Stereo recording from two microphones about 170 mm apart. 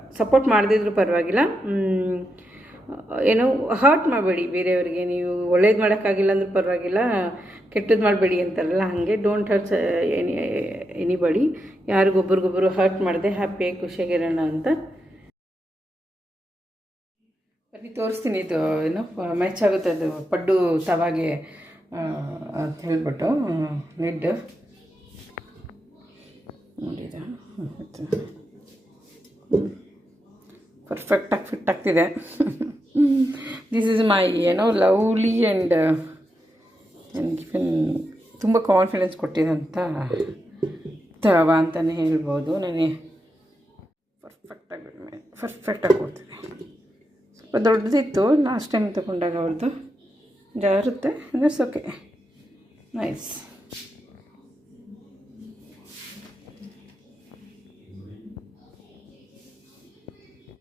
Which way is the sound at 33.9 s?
30° right (ahead or behind).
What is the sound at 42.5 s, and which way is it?
Speech, 25° right (ahead or behind).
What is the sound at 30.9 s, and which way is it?
Speech, 15° right (ahead or behind).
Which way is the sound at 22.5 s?
20° right (ahead or behind).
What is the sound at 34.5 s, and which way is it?
Speech, 10° right (ahead or behind).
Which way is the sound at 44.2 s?
15° right (ahead or behind).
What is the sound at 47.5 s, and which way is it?
A woman's voice, 25° right (ahead or behind).